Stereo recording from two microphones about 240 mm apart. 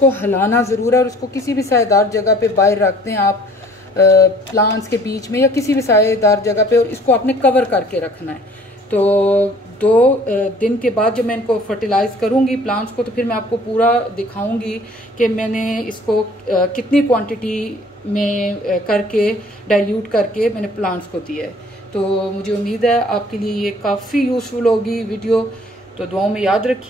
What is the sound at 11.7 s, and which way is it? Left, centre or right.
A woman's voice, centre.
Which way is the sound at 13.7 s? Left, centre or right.
Centre.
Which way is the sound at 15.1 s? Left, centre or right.
Left.